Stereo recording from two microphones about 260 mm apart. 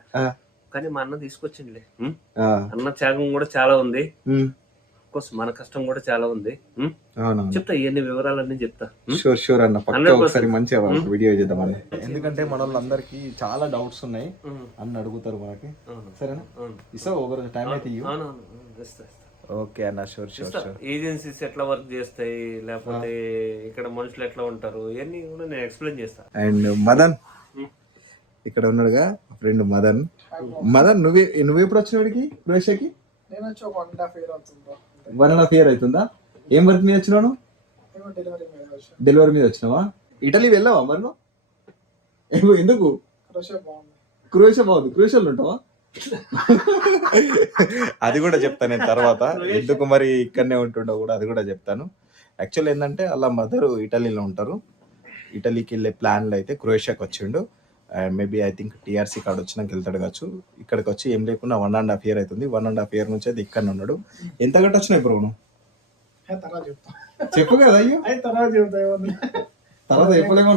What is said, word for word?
కానీ మా అన్న తీసుకొచ్చిందిలే. అన్న త్యాగం కూడా చాలా ఉంది, కోర్స్ మన కష్టం కూడా చాలా ఉంది. చెప్తా ఇవన్నీ వివరాలన్నీ చెప్తా. షూర్ షూర్ అన్న, పక్కా ఒకసారి మంచిగా వీడియో చేద్దాం అన్న. ఎందుకంటే మన వాళ్ళందరికి చాలా డౌట్స్ ఉన్నాయి అన్న అడుగుతారు మనకి. సరేనా, ఇస్తా ఒక టైం అయితే. ఓకే అన్న, షూర్ షూర్ షూర్. ఏజెన్సీస్ ఎట్లా వర్క్ చేస్తాయి, లేకపోతే ఇక్కడ మనుషులు ఎట్లా ఉంటారు, ఇవన్నీ కూడా నేను ఎక్స్ప్లెయిన్ చేస్తా. అండ్ మదన్ ఇక్కడ ఉన్నాడుగా ఫ్రెండ్ మదన్. మదన్ నువ్వే నువ్వు ఎప్పుడు వచ్చిన వాడికి క్రొయేషియాకి? వన్ అండ్ హాఫ్ ఇయర్ అవుతుందా? ఏం వర్క్ మీద వచ్చినావు? డెలివరీ మీద వచ్చినావా? ఇటలీ వెళ్ళావా మరి నువ్వు? ఎందుకు? క్రొయేషియా బాగుంది. క్రొయేషియాలో ఉంటావా? అది కూడా చెప్తాను నేను తర్వాత, ఎందుకు మరి ఇక్కడనే ఉంటుండో కూడా అది కూడా చెప్తాను. యాక్చువల్ ఏంటంటే అలా మదర్ ఇటలీలో ఉంటారు. ఇటలీకి వెళ్ళే ప్లాన్లో అయితే క్రొయేషియాకి వచ్చిండు. Maybe I think TRC card వచ్చినాక వెళ్తాడు కావచ్చు. ఇక్కడికి వచ్చి ఏం లేకుండా వన్ అండ్ హాఫ్ ఇయర్ అవుతుంది. వన్ అండ్ హాఫ్ ఇయర్ నుంచి అయితే ఇక్కడ ఉన్నాడు. ఎంత గట్ట వచ్చినాయి బ్రో నువ్వు? చెప్పు కదా. అయ్యో తర్వాత చెప్పలేమో.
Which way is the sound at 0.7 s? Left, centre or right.
Centre.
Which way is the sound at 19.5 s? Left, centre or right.
Centre.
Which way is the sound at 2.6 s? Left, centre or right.
Centre.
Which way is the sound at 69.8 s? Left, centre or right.
Right.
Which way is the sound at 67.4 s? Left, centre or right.
Right.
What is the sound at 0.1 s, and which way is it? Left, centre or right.
Speech, centre.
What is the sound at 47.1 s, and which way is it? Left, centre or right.
Speech, right.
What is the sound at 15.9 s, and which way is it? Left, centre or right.
Speech, centre.